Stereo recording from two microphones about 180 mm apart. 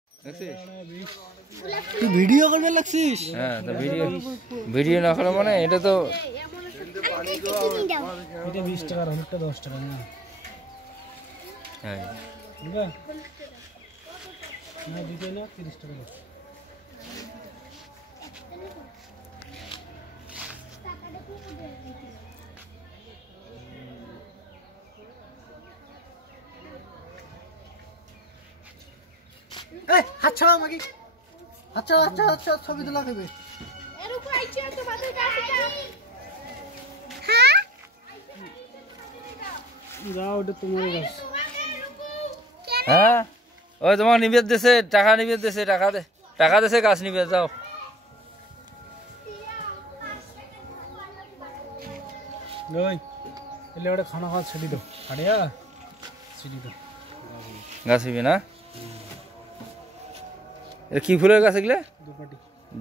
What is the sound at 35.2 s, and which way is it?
Children playing, 40° left (ahead or behind).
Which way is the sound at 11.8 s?
Centre (ahead or behind).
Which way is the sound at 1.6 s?
55° left (ahead or behind).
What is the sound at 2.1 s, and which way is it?
A man's voice, 50° right (ahead or behind).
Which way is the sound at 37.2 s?
65° right (ahead or behind).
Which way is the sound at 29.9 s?
55° left (ahead or behind).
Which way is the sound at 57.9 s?
5° right (ahead or behind).